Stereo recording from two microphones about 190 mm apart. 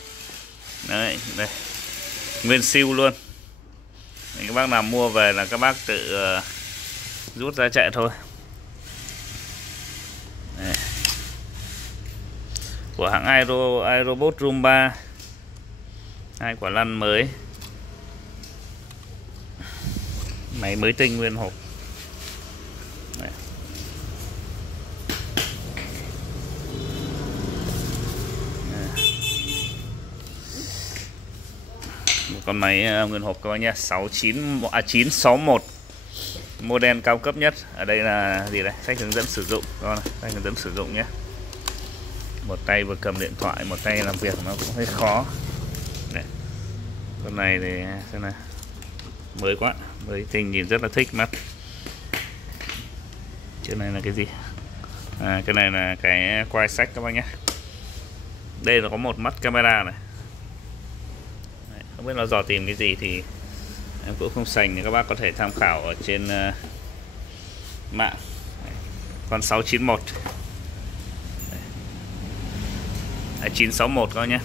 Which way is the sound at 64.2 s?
30° left (ahead or behind).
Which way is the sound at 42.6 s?
5° right (ahead or behind).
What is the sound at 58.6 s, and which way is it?
Speech, 10° right (ahead or behind).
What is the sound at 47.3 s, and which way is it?
Speech, 10° right (ahead or behind).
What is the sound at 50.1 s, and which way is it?
Speech, 10° right (ahead or behind).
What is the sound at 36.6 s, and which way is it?
Speech, 5° right (ahead or behind).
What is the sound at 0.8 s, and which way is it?
Speech, centre (ahead or behind).